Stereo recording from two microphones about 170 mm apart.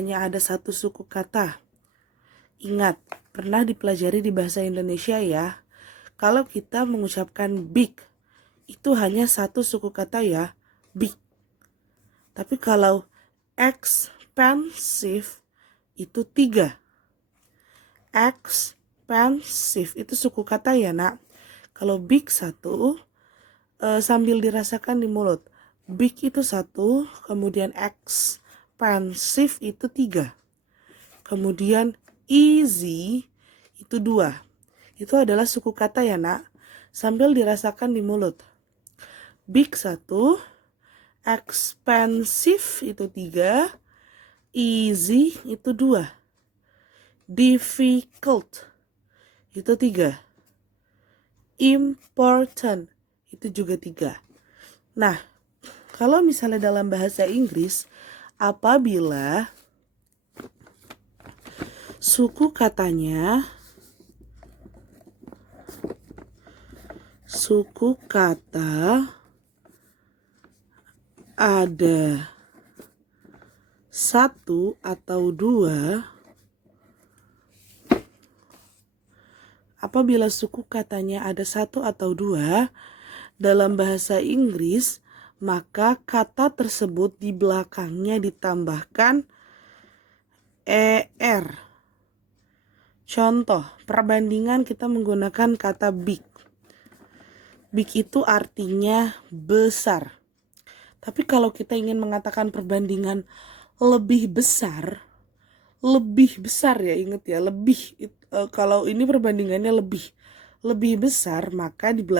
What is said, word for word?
hanya ada satu suku kata. Ingat, pernah dipelajari di bahasa Indonesia ya, kalau kita mengucapkan big, itu hanya satu suku kata ya, big. Tapi kalau expensive, itu tiga. Expensive, itu suku kata ya nak. Kalau big satu, e, sambil dirasakan di mulut. Big itu satu, kemudian expensive itu tiga. Kemudian easy itu dua. Itu adalah suku kata ya nak, sambil dirasakan di mulut. Big satu, expensive itu tiga, easy itu dua. Difficult itu tiga. Important itu juga tiga. Nah, kalau misalnya dalam bahasa Inggris, apabila suku katanya suku kata ada satu atau dua, apabila suku katanya ada satu atau dua dalam bahasa Inggris, maka kata tersebut di belakangnya ditambahkan er. Contoh, perbandingan kita menggunakan kata big. Big itu artinya besar. Tapi kalau kita ingin mengatakan perbandingan lebih besar, lebih besar ya, ingat ya, lebih. Kalau ini perbandingannya lebih, lebih besar, maka di belakang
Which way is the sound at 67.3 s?
40° right (ahead or behind).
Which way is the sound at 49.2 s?
45° right (ahead or behind).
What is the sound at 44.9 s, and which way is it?
A woman's voice, 40° right (ahead or behind).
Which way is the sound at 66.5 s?
40° right (ahead or behind).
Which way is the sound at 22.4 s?
40° right (ahead or behind).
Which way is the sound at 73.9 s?
35° right (ahead or behind).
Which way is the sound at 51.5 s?
45° right (ahead or behind).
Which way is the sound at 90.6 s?
40° right (ahead or behind).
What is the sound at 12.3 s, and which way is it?
A woman's voice, 45° right (ahead or behind).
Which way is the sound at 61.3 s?
40° right (ahead or behind).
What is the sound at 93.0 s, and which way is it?
A woman's voice, 40° right (ahead or behind).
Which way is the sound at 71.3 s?
35° right (ahead or behind).